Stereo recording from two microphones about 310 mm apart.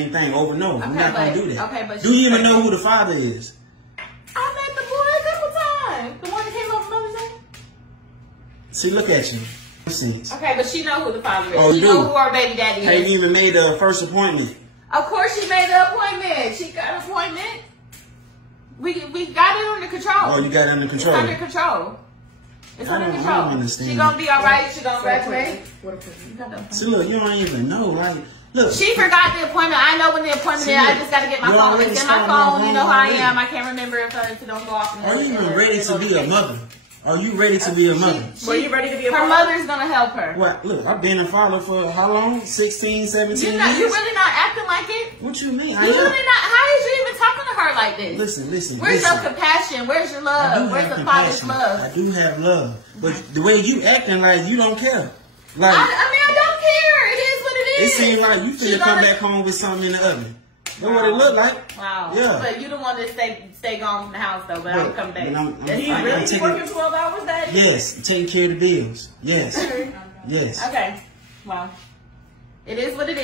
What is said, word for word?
thing over. No, okay, I'm not but, gonna do that. Okay, but do you even know who the father is? I met the boy a couple times. The one that came over Mother's Day. See, look at you. Scenes. Okay, but she know who the father is. Oh, she you know do. Who our baby daddy is. Ain't even made the first appointment. Of course, she made the appointment. She got an appointment. We we got it under control. Oh, you got it under control. It's under control. It's I under control. I don't understand. She gonna be all right. She gonna graduate. See, look, you don't even know, right? Look, she forgot the appointment. I know when the appointment see, is. I just got to get my phone. It's in my phone. You know how I am. I can't remember if it don't go off. Are you even ready to be a mother? Are you ready to be a mother? She, Were you ready to be a mother? Her mother's going to help her. What? Look, I've been a father for how long? sixteen, seventeen you're not, years? You're really not acting like it? What you mean? You're really not. How is you even talking to her like this? Listen, listen. Where's listen. your compassion? Where's your love? Where's the father's love? I do have love. But the way you acting like you don't care. Like I, I mean, I don't care. It is what it is. It seems like you finna come back home with something in the oven. That's wow. what it look like. Wow. Yeah. But you don't want to stay stay gone from the house though. But, but I'm coming back. I'm, I'm, Is he I'm, really I'm taking, working twelve hours that day? Yes, taking care of the bills. Yes. Yes. Okay. Wow. It is what it is.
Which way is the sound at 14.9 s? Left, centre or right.
Centre.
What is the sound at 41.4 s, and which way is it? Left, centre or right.
A man's voice, centre.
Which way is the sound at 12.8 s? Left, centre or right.
Centre.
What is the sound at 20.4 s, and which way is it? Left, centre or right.
Speech, centre.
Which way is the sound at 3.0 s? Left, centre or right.
Right.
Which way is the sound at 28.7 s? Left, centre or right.
Centre.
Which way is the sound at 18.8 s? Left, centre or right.
Centre.